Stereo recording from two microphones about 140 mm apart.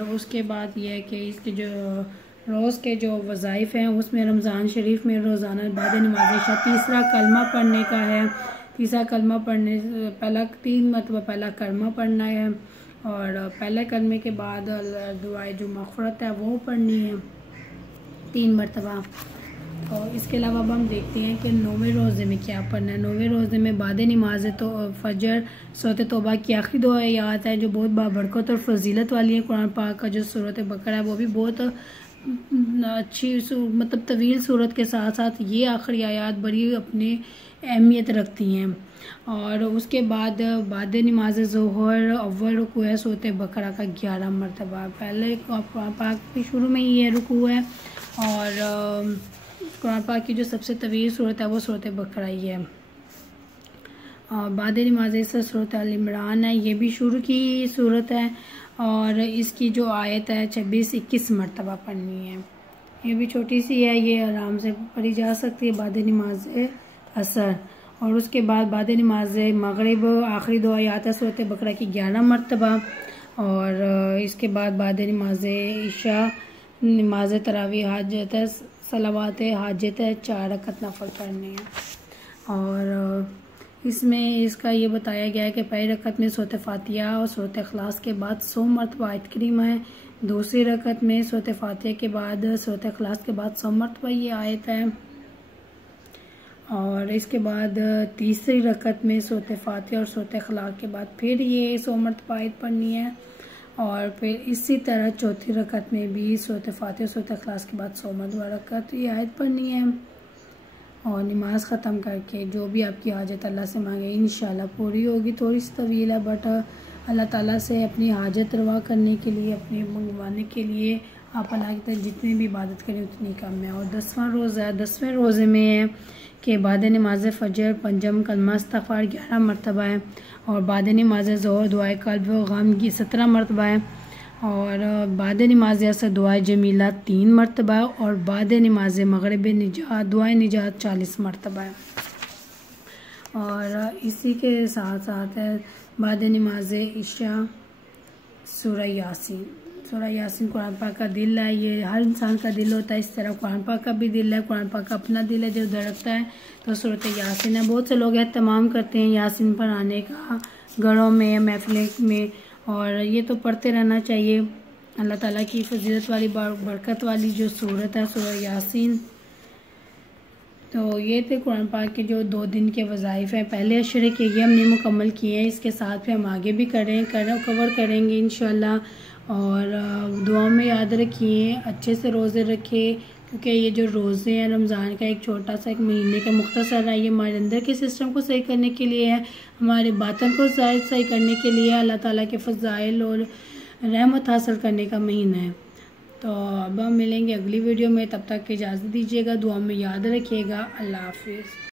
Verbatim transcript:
उसके बाद ये है कि इसके जो रोज़ के जो वज़ाइफ हैं उसमें रमज़ान शरीफ में रोज़ाना बाद नमाज़ इशा तीसरा कलमा पढ़ने का है। तीसरा कलमा पढ़ने पहला तीन मरतबा पहला कलमा पढ़ना है और पहले कलमे के बाद दुआए जो मग़फ़िरत है वो पढ़नी है तीन मरतबा। और इसके अलावा अब हम देखते हैं कि नौवें रोज़े में क्या पढ़ना है। नौवें रोज़े में बाद नमाज तो फजर सूरत तौबा की आखिरी दो आयत है जो बहुत बाबरकत और फजीलत वाली है। कुरान पाक का जो सूरत बकरा है वो भी बहुत अच्छी मतलब तवील सूरत के साथ साथ ये आखिरी आयत बड़ी अपनी अहमियत रखती हैं। और उसके बाद बाद नमाज ज़ोहर अव्वल रुकू है सूरत बकरा का ग्यारह मरतबा। पहले कुरान पाक के शुरू में ही ये रुकू है और कुरान पाक की जो सबसे तवील सूरत है वो सूरत बकरा ही है। और बाद नमाज से सूरत अल इमरान है, ये भी शुरू की सूरत है और इसकी जो आयत है छब्बीस इक्कीस मरतबा पढ़नी है। ये भी छोटी सी है, ये आराम से पढ़ी जा सकती है बाद नमाज असर। और उसके बाद बाद नमाज मगरिब आखिरी दो आयत है सूरत बकरा की ग्यारह मरतबा। और इसके बाद बाद नमाज इशा नमाज तरावी हाजत है सलावात हाजत है चार रकअत नफल पढ़ने हैं। और इसमें इसका ये बताया गया है कि पहली रकअत में सूरत फातिहा और सूरत इखलास के बाद सौ मरतबा आयत करीमा है। दूसरी रकअत में सूरत फातिहा के बाद सूरत इखलास के बाद सौ मरतबा ये आयत है। और इसके बाद तीसरी रकअत में सूरत फातिहा और सूरत इखलास के बाद फिर ये सौ मरतबा आयत पढ़नी है। और फिर इसी तरह चौथी रकअत में भी सूरत फातिहा सूरत इखलास के बाद सौ मरतबा रकअत ये आयत पढ़नी है। और नमाज ख़त्म करके जो भी आपकी हाजत अल्लाह से मांगे इंशाल्लाह पूरी होगी। थोड़ी सी तवील है बट अल्लाह ताला से अपनी हाजत रवा करने के लिए अपने मंगवाने के लिए आप अल्लाह की तरफ जितनी भी इबादत करें उतनी कम है। और दसवां रोज़ा है, दसवें रोज़े में है कि बाद नमाज फ़जर पंजम कलमा इस्तग़फ़ार ग्यारह मरतबा है और बाद नमाज ज़ोहर दुआए क़ल्ब व गम की सत्रह मरतबा है और बाद नमाज असर दुआए जमीला तीन मरतबा है और बाद नमाज मग़रिब निजात दुआए निजात चालीस मरतबा है। और इसी के साथ साथ है बाद नमाज इशा सूरह यासीन। सूरह यासीन कुरान पाक का दिल है, ये हर इंसान का दिल होता है, इस तरह कुरान पाक का भी दिल है। कुरान पाक का अपना दिल है जो धड़कता है तो सूरत यासीन है। बहुत से लोग एहतमाम करते हैं यासीन पढ़ाने का घरों में महफिल में और ये तो पढ़ते रहना चाहिए। अल्लाह ताला की फजीलत वाली बरकत वाली जो सूरत है सूरह यासीन। तो ये थे कुरान पाक के जो दो दिन के वज़ाइफ हैं। पहले अशरे के ये हमने मुकम्मल किए हैं, इसके साथ फिर हम आगे भी करें कर कवर करेंगे इंशाल्लाह। और दुआ में याद रखिए, अच्छे से रोज़े रखें क्योंकि ये जो रोज़े हैं रमज़ान का एक छोटा सा एक महीने का मुख्तसर है, ये हमारे अंदर के सिस्टम को सही करने के लिए है, हमारे बातन को ज़ाहिर सही करने के लिए अल्लाह ताला के फ़ज़ाइल और रहमत हासिल करने का महीना है। तो अब हम मिलेंगे अगली वीडियो में, तब तक इजाज़त दीजिएगा, दुआ में याद रखिएगा। अल्लाह हाफ़िज़।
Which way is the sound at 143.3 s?
Centre (ahead or behind).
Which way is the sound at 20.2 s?
15° left (ahead or behind).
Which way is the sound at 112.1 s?
20° left (ahead or behind).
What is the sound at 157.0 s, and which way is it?
Speech, 10° left (ahead or behind).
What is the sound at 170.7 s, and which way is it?
Speech, 10° left (ahead or behind).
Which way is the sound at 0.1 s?
5° left (ahead or behind).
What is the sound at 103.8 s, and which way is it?
A woman's voice, 15° left (ahead or behind).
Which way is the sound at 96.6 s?
15° left (ahead or behind).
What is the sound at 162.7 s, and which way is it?
Speech, 10° left (ahead or behind).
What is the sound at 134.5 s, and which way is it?
Speech, 5° left (ahead or behind).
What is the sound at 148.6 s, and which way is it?
A woman's voice, 20° left (ahead or behind).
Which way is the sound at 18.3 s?
15° left (ahead or behind).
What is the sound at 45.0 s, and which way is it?
A woman's voice, 15° left (ahead or behind).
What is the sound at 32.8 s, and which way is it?
Speech, 10° left (ahead or behind).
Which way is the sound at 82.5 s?
15° left (ahead or behind).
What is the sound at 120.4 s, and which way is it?
A woman's voice, 10° left (ahead or behind).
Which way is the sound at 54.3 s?
10° left (ahead or behind).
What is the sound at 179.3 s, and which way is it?
Speech, 5° left (ahead or behind).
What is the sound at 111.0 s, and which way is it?
A woman's voice, 20° left (ahead or behind).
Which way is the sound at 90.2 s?
15° left (ahead or behind).